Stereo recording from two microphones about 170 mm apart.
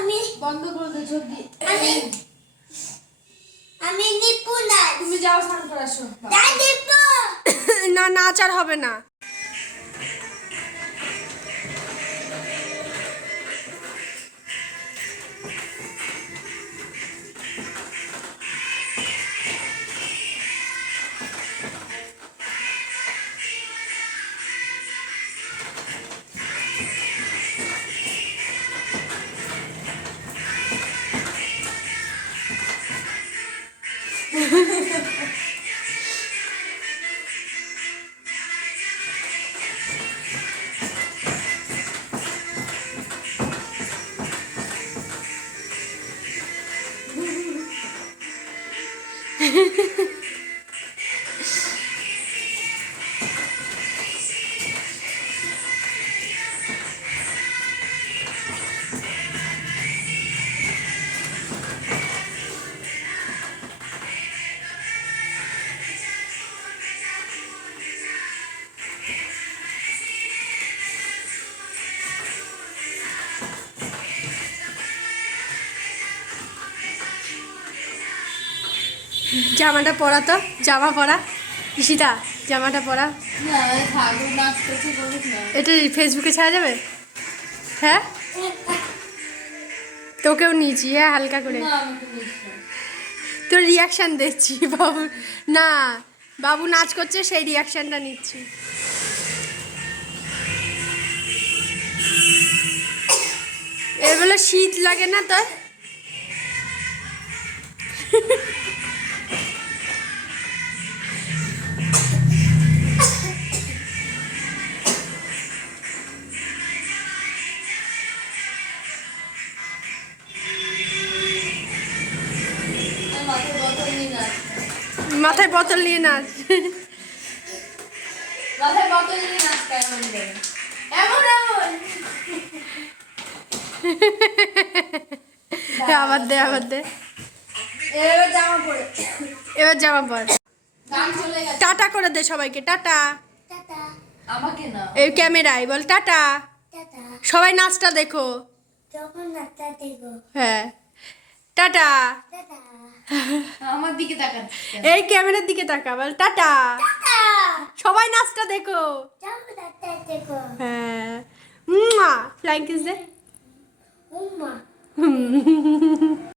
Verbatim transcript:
আমি বন্ধ করে দে যদি আমি আমি নিপু না তুমি যাও স্নান করে আসো না নিপু না নাচ আর হবে না জামাটা পরা তো জামা পরা ঈশিতা জামাটা পরা এটা ফেসবুকে ছাড়া যাবে হ্যাঁ তোকেও নিয়েছি হ্যাঁ হালকা করে তোর রিয়াকশান দেখছি বাবু না বাবু নাচ করছে সেই রিয়াকশানটা নিচ্ছি এগুলো শীত লাগে না তোর মাথায় বোতল নিয়ে নাচ মাথায় বোতল নিয়ে নাচ কেমন এমন এমন আবার দে আবার দে এবার জামা পরে এবার জামা পর টাটা করে দে সবাইকে টাটা টাটা আমাকে না এই ক্যামেরায় বল টাটা টাটা সবাই নাচটা দেখো যখন নাচটা দেখো হ্যাঁ টাটা টাটা আমার দিকে তাকা এই ক্যামেরার দিকে তাকা বল টাটা টাটা সবাই নাচটা দেখো সবাই নাচটা দেখো হ্যাঁ মুয়া ফ্লাইং কিস দে মুয়া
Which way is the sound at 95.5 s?
20° left (ahead or behind).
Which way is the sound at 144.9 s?
5° left (ahead or behind).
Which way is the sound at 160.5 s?
Centre (ahead or behind).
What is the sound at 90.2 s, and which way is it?
A woman's voice, 15° left (ahead or behind).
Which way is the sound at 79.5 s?
15° left (ahead or behind).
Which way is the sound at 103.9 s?
10° left (ahead or behind).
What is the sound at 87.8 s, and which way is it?
A child's voice, 10° left (ahead or behind).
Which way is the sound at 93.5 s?
15° left (ahead or behind).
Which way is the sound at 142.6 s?
5° left (ahead or behind).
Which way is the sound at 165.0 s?
Centre (ahead or behind).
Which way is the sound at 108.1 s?
10° left (ahead or behind).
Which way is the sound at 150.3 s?
10° left (ahead or behind).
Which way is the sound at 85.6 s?
15° left (ahead or behind).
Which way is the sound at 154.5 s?
Centre (ahead or behind).